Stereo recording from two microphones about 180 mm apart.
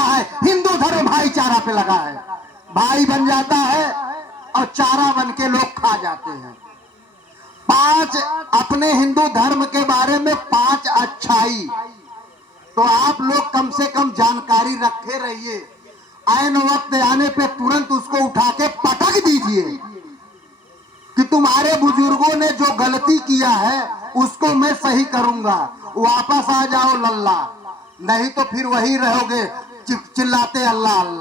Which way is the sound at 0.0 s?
15° right (ahead or behind).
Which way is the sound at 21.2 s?
20° right (ahead or behind).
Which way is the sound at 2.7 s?
15° right (ahead or behind).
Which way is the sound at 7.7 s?
15° right (ahead or behind).